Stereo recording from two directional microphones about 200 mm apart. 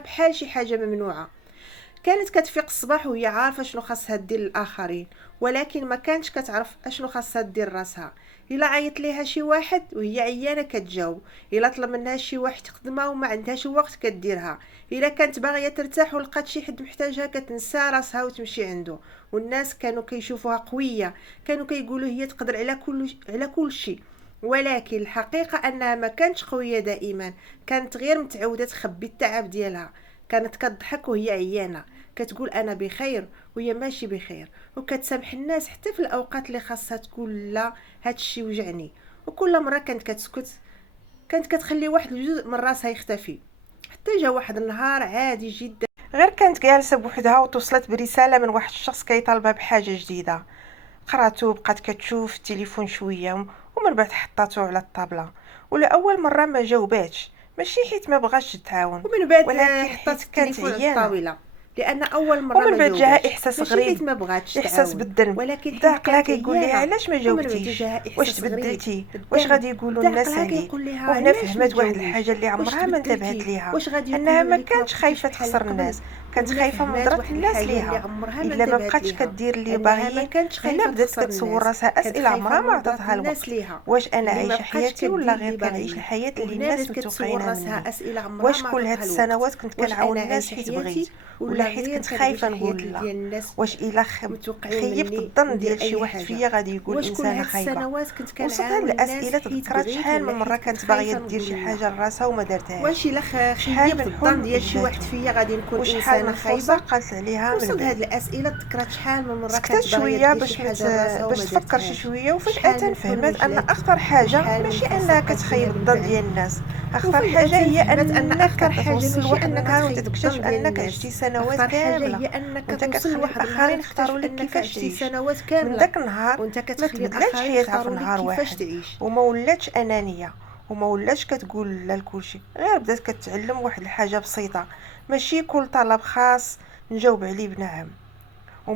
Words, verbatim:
بحال شي حاجه ممنوعه. كانت كتفيق الصباح وهي عارفه شنو خاصها دير للاخرين، ولكن ما كانتش كتعرف اشنو خاصها دير راسها. الا عيط ليها شي واحد وهي عيانه كتجاوب، الا طلب منها شي واحد تخدمها وما عندهاش وقت كديرها، الا كانت باغيه ترتاح ولقات شي حد محتاجها كتنسى راسها وتمشي عنده. والناس كانوا كيشوفوها قويه، كانوا كيقولوا هي تقدر على كل على كل شيء، ولكن الحقيقه انها ما كانتش قويه دائما، كانت غير متعوده تخبي التعب ديالها. كانت كتضحك وهي عيانه، كتقول انا بخير وهي ماشي بخير، وكتسامح الناس حتى في الاوقات اللي خاصها تقول لا هادشي وجعني. وكل مره كانت كتسكت، كانت كتخلي واحد الجزء من راسها يختفي. حتى جا واحد النهار عادي جدا، غير كانت جالسه بوحدها وتوصلت برساله من واحد الشخص كيطالبها بحاجه جديده. قراتو، بقات كتشوف التليفون شويه ومن بعد حطاتو على الطابله. ولاول مره ما جاوباتش، ماشي حيت ما بغاش تتعاون، ومن بعد ولكن حطات التليفون على الطاوله لان اول مره ومن بعد جاها احساس غريب، ما بغاتش احساس بالذنب. ولكن دا عقلها كيقول لها علاش ما جاوبتيش، واش تبدلتي، واش غادي يقولوا الناس عليك. وهنا فهمت واحد الحاجه اللي عمرها ما انتبهت ليها، انها ما كانتش خايفه تخسر الناس، كانت خايفه من نظره الناس ليها. الا ما بقاتش كدير اللي باغيين، الا بدات كتصور راسها اسئله عمرها ما عطاتها الوقت. واش انا عايشه حياتي ولا غير كنعيش الحياه اللي الناس متوقعينها مني؟ واش كل هاد السنوات كنت كنعاون الناس حيت بغيت ولا حيت كنت خايفه نقول لا؟ واش الا خيبت الظن ديال شي واحد فيا غادي يقول انسانه خايبه؟ وسط هاد الاسئله تذكرت شحال من مره كانت باغيه دير شي حاجه لراسها وما دارتهاش. واش الا خيبت الظن ديال شي واحد فيا غادي نكون انسانه خايبه؟ قالت عليها وسط هاد الاسئله تذكرت شحال من مره كانت شويه باش باش تفكر شي شويه، وفجاه فهمت ان اخطر حاجه ماشي انها كتخيب الظن ديال الناس، اخطر حاجه هي ان اخطر حاجه توصل لواحد النهار وتكتشف انك عشتي سنوات كامله هي انك توصل لواحد الاخرين اختاروا لك كيفاش تعيش سنوات كامله. من داك النهار وانت كتخلي الاخرين حياتها في نهار واحد، وما ولاتش انانيه وما ولاتش كتقول لا لكلشي، غير بدات كتعلم واحد الحاجه بسيطه، ماشي كل طلب خاص نجاوب عليه بنعم.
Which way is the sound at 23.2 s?
5° right (ahead or behind).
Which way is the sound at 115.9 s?
15° right (ahead or behind).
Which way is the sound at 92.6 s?
10° right (ahead or behind).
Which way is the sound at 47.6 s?
10° right (ahead or behind).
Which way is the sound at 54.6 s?
30° right (ahead or behind).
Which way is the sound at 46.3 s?
10° right (ahead or behind).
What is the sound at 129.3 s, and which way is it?
A woman's voice, 15° right (ahead or behind).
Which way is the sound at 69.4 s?
10° right (ahead or behind).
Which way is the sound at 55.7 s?
10° right (ahead or behind).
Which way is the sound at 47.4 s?
30° right (ahead or behind).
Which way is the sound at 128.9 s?
30° right (ahead or behind).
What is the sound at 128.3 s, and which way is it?
A woman's voice, 5° right (ahead or behind).